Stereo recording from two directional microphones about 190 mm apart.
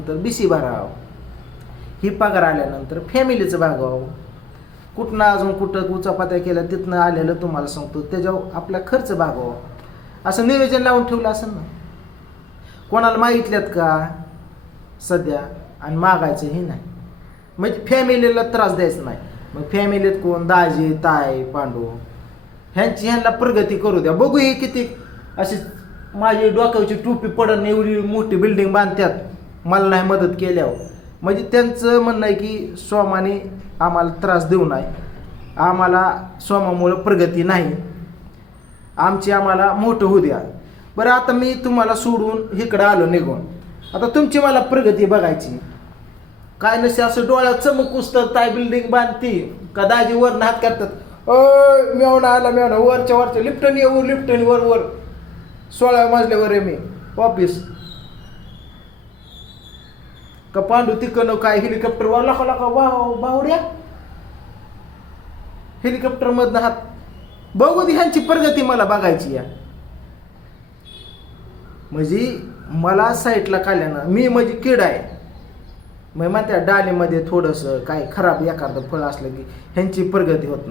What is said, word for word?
तर B C भरावं, ही पगार आल्यानंतर फॅमिलीचं भागावं, कुठनं अजून कुठं उचापात्या केल्या तिथनं आलेलं तुम्हाला सांगतो त्याच्यावर आपला खर्च भागावं, असं नियोजन लावून ठेवलं असेल ना. कोणाला मागितल्यात का सध्या आणि मागायचं हे नाही, म्हणजे फॅमिलीला त्रास द्यायचा नाही. मग फॅमिलीत कोण दाजी ताई पांडू ह्यांची ह्यांना प्रगती करू द्या, बघू ही किती अशी माझी डोक्याची टोपी पडून एवढी मोठी बिल्डिंग बांधतात मला नाही मदत केल्यावर. म्हणजे त्यांचं म्हणणं आहे की सोमाने आम्हाला त्रास देऊ नये, आम्हाला सोमामुळं प्रगती नाही, आमची आम्हाला मोठं होऊ द्या. बरं आता मी तुम्हाला सोडून इकडं आलो निघून, आता तुमची मला प्रगती बघायची. काय नसे असं डोळ्यात चमकूस तर ताय बिल्डिंग बांधती का दाजी वर हात करतात, अ मेवणा आला मेवणा वरच्या वरच्या लिफ्टन येऊ लिफ्टन वर वर सोळा मजल्यावर आहे मी ऑफिस का पांडू तिकडनं काय हेलिकॉप्टरवर लाखा लाखा वाव बावड्या हेलिकॉप्टर मधनं हात बघू दे, ह्यांची प्रगती मला बघायची या. म्हणजे मला साईटला काढल्यानं मी म्हणजे किड आहे, मग त्या डालीमध्ये थोडंसं काय खराब एखादं फळ असलं की ह्यांची प्रगती होत नाही.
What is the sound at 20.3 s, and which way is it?
A man's voice, 5° left (ahead or behind).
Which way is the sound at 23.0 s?
5° left (ahead or behind).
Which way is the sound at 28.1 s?
Centre (ahead or behind).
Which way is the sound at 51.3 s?
25° left (ahead or behind).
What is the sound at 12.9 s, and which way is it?
A man's voice, 5° left (ahead or behind).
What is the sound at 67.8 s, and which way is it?
Speech, 10° left (ahead or behind).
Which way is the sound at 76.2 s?
5° left (ahead or behind).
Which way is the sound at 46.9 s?
5° left (ahead or behind).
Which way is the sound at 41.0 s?
Centre (ahead or behind).